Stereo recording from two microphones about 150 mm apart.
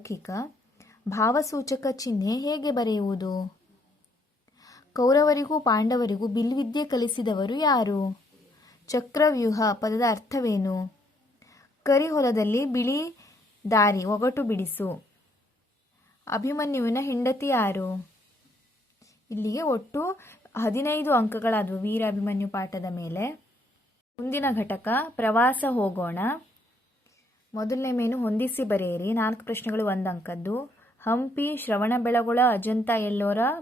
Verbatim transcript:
ಮೌಖಿಕ ಭಾವಸೂಚಕ ಚಿಹ್ನೆ ಹೇಗೆ ಬರೆಯುವುದು? ಕೌರವರಿಗೂ ಪಾಂಡವರಿಗೂ ಬಿಲ್ವಿದ್ಯೆ ಕಲಿಸಿದವರು ಯಾರು? ಚಕ್ರವ್ಯೂಹ ಪದದ ಅರ್ಥವೇನು? ಕರಿಹೊಲದಲ್ಲಿ ಬಿಳಿ ದಾರಿ ಒಗಟು ಬಿಡಿಸು. ಅಭಿಮನ್ಯುವಿನ ಹೆಂಡತಿ ಯಾರು? ಇಲ್ಲಿಗೆ ಒಟ್ಟು ಹದಿನೈದು ಅಂಕಗಳಾದವು ವೀರಾಭಿಮನ್ಯು ಪಾಠದ ಮೇಲೆ. ಮುಂದಿನ ಘಟಕ ಪ್ರವಾಸ ಹೋಗೋಣ. ಮೊದಲನೇ ಮೇನು ಹೊಂದಿಸಿ ಬರೆಯಿರಿ. ನಾಲ್ಕು ಪ್ರಶ್ನೆಗಳು ಒಂದು ಅಂಕದ್ದು. ಹಂಪಿ, ಶ್ರವಣಬೆಳಗೊಳ, ಅಜಂತ ಎಲ್ಲೋರ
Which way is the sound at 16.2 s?
20° left (ahead or behind).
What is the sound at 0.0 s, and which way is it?
A woman's voice, 20° left (ahead or behind).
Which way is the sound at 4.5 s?
25° left (ahead or behind).